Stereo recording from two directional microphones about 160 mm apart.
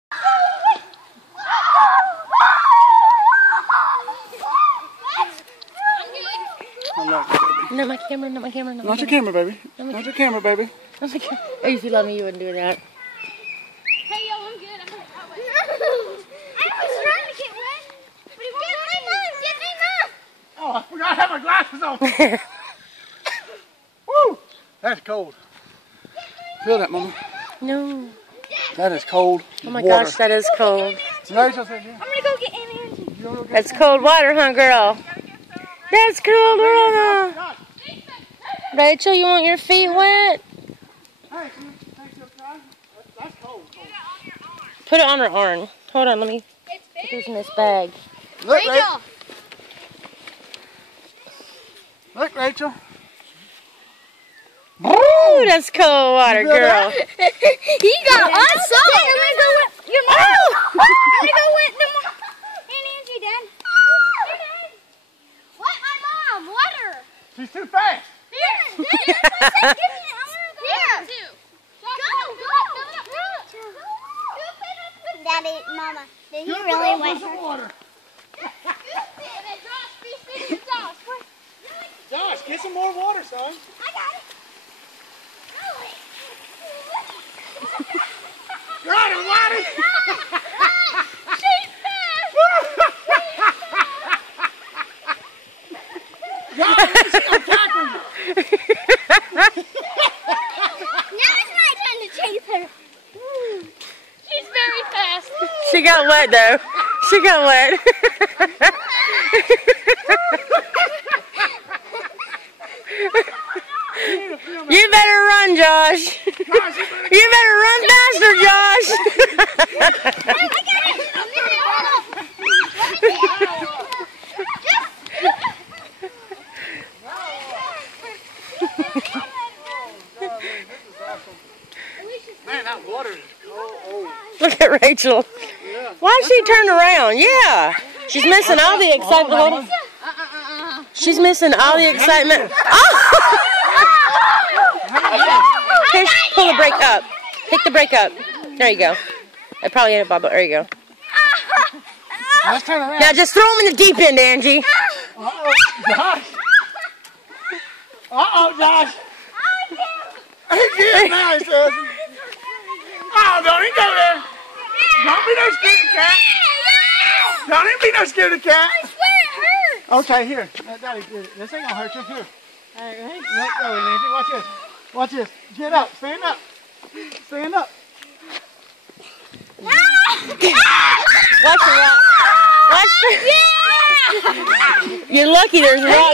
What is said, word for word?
Not my camera, not my camera, not my Not your camera, baby. Not, not your camera, baby. Not my camera. Oh, if you love me, you wouldn't do that. Hey, yo, I'm good. I'm good. I was trying to get wet, but he won't get me, Mom. Get me, Mom. Oh, I forgot to have my glasses on. Woo! That's cold. Feel that, Mama? No. That is cold. Oh my water. Gosh, that is cold. I'm gonna go get Annie. That's cold water, huh, girl? That's cold water. Rachel, you want your feet wet? That's cold. Put it on her arm. Hold on, let me put these in this bag. Look, Rachel. Look, Rachel. Ooh, that's cold water, girl. He got us so. I'm gonna go with your mom. I'm gonna go with the mom. And Angie, Dad. What, my mom? Water. She's too fast. Here, Dad. Give me it. I'm gonna go. Here. Go, go, go. Daddy, Mama, did he really wet her? Water. Josh, get some more water, son. I got it. God almighty! She's fast! God, she's attacking you! Now it's my turn to chase her. She's very fast. She got wet though. She got wet. You better run, Josh. You better run faster, Josh. Man, that water is cold. Look at Rachel. Why is she turned around? Yeah. She's missing all the excitement. She's missing all the excitement. Oh! Here, pull the brake up. Pick the brake up. There you go. I probably hit it, Bob, but there you go. Let's turn around. Now just throw him in the deep end, Angie. Uh-oh, Josh. Uh-oh, Josh. He's now, he says. Oh, don't even go there. Don't be no scaredy cat. Don't even be no scaredy cat. I swear it hurts. Okay, here. Daddy, this ain't gonna hurt you. Here. All right, ready? Let go, Angie. Watch this. Watch this. Get up. Stand up. Stand up. Watch the rock. Watch the... Yeah! You're lucky there's rock.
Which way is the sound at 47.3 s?
20° right (ahead or behind).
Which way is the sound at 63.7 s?
10° right (ahead or behind).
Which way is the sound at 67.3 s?
5° left (ahead or behind).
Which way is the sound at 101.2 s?
55° right (ahead or behind).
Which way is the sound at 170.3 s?
10° left (ahead or behind).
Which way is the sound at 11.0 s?
65° right (ahead or behind).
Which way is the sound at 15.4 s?
25° left (ahead or behind).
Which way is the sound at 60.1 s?
5° right (ahead or behind).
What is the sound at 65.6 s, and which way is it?
Children playing, 25° right (ahead or behind).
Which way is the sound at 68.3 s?
10° right (ahead or behind).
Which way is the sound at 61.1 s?
55° left (ahead or behind).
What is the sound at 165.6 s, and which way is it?
Speech, 60° right (ahead or behind).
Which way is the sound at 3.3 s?
15° right (ahead or behind).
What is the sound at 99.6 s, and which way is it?
Snicker, 40° right (ahead or behind).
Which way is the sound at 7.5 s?
25° right (ahead or behind).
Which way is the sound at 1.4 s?
10° right (ahead or behind).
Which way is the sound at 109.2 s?
10° right (ahead or behind).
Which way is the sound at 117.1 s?
15° right (ahead or behind).